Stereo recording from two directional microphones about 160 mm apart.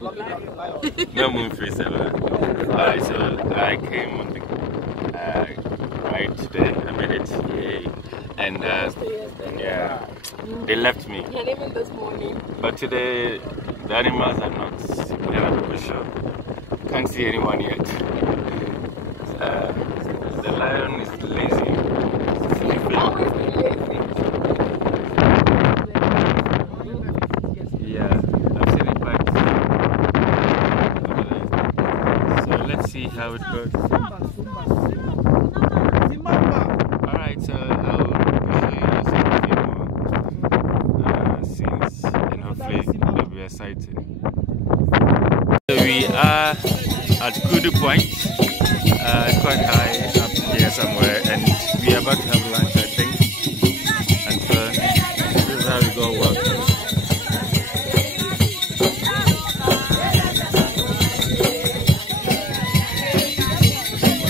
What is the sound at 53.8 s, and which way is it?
Music, 60° left (ahead or behind).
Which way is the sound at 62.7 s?
70° left (ahead or behind).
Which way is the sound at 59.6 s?
15° right (ahead or behind).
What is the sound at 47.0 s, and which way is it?
Speech, centre (ahead or behind).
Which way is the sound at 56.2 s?
35° left (ahead or behind).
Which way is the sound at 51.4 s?
50° left (ahead or behind).